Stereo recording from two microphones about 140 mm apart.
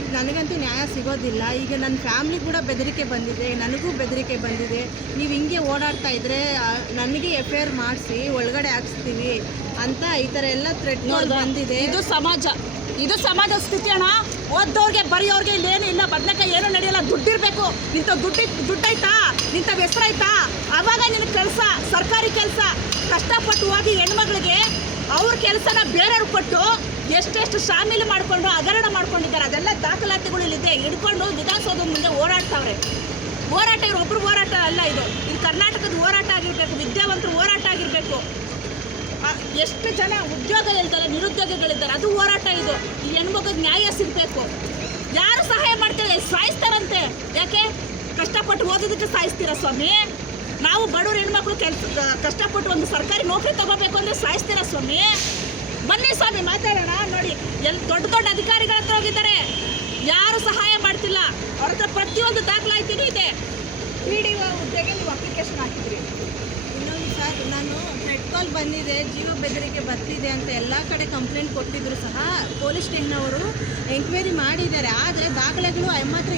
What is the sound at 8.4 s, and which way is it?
Speech, 30° left (ahead or behind).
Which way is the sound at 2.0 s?
20° left (ahead or behind).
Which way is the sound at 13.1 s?
30° left (ahead or behind).